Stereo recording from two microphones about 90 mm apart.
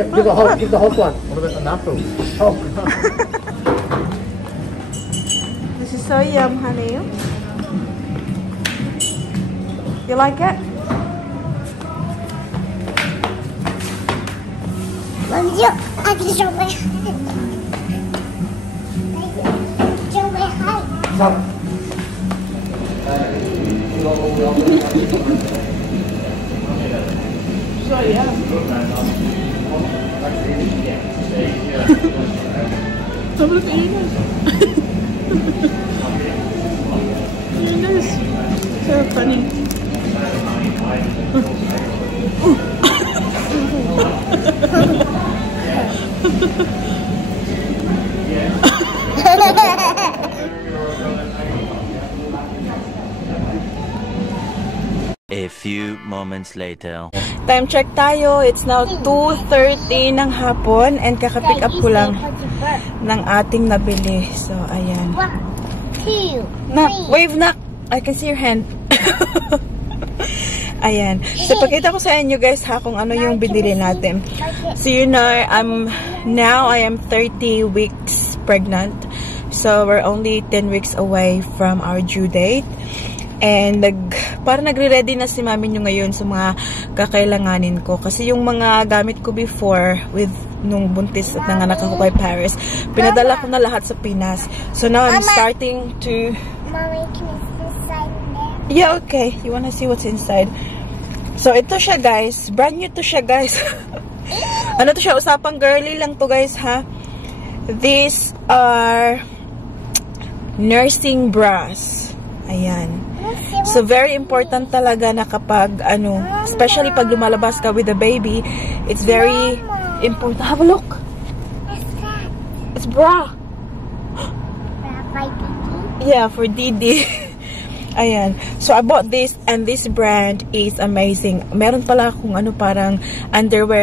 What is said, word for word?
Give the Hulk, give the Hulk one. What about the knuckles? Hulk. This is so yum, honey. You like it? Bonjour, I can show my show my height. Stop. So yeah. Look at your nose. Your nose. So funny. A few moments later. Time check tayo. It's now two thirty ng hapon and kaka-pick up ko lang ng ating nabili. So, ayan. One, two, Nak, wave nak. I can see your hand. Ayan. So, pakita ko sa inyo guys ha kung ano yung binili natin. So, you know, I'm, now I am thirty weeks pregnant. So, we're only ten weeks away from our due date. And nag, parang nagre-ready na si mami nyo ngayon sa mga kakailanganin ko. Kasi yung mga gamit ko before with nung buntis at nanganak ako kay Paris, pinadala ko na lahat sa Pinas. So now I'm Mama, starting to... Mommy, can you see inside there? Yeah, okay. You wanna see what's inside? So ito siya guys. Brand new to siya guys. Ano to siya? Usapang girly lang to guys ha. These are nursing bras. Ayan. So, very important talaga na kapag, ano, especially pag lumalabas ka with the baby, it's very important. Have a look. What's that? It's bra. Yeah, for Didi. Ayan. So, I bought this and this brand is amazing. Meron pala kung ano parang underwear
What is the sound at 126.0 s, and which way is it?
A woman's voice, 20° left (ahead or behind).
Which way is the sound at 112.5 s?
15° left (ahead or behind).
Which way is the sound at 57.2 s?
20° left (ahead or behind).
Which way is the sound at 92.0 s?
15° left (ahead or behind).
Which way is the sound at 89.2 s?
15° left (ahead or behind).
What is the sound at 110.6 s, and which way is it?
Speech, 20° left (ahead or behind).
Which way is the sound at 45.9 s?
75° right (ahead or behind).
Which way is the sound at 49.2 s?
40° left (ahead or behind).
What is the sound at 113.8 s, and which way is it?
A woman's voice, 20° left (ahead or behind).